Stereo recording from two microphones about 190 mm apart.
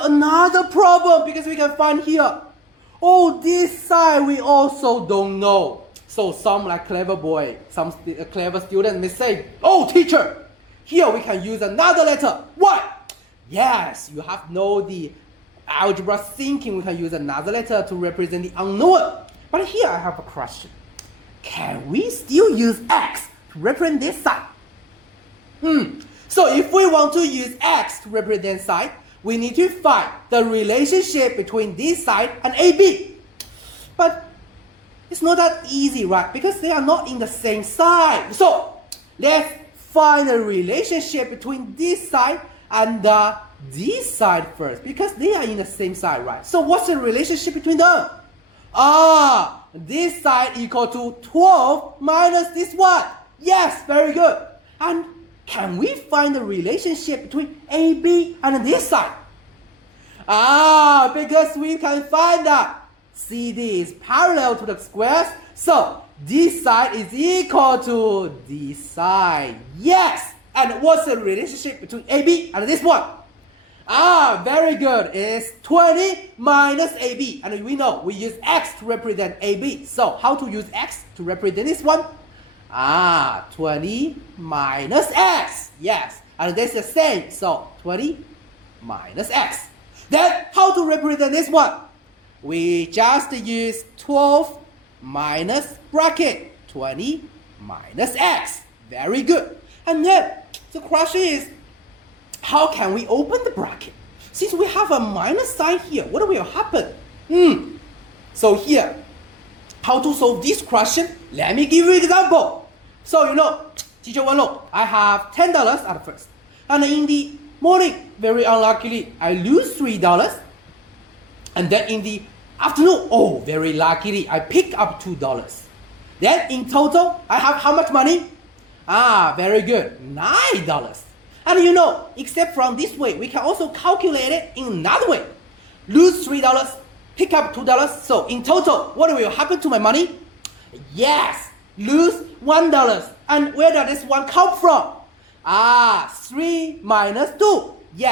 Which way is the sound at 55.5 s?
25° right (ahead or behind).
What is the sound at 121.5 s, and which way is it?
A woman's voice, 30° right (ahead or behind).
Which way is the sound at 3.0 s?
20° right (ahead or behind).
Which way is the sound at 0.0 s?
20° right (ahead or behind).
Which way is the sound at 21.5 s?
35° right (ahead or behind).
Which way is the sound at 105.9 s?
35° right (ahead or behind).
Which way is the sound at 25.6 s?
25° right (ahead or behind).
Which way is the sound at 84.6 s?
25° right (ahead or behind).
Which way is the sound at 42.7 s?
30° right (ahead or behind).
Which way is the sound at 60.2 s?
30° right (ahead or behind).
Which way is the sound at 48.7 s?
30° right (ahead or behind).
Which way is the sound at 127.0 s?
30° right (ahead or behind).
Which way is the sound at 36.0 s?
30° right (ahead or behind).